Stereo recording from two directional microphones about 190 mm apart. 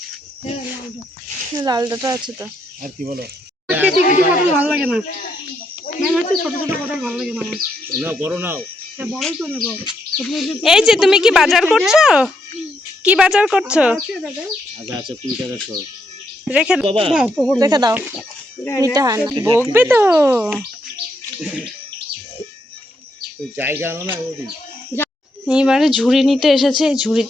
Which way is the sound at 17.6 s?
20° right (ahead or behind).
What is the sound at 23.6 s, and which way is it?
A child's voice, 10° right (ahead or behind).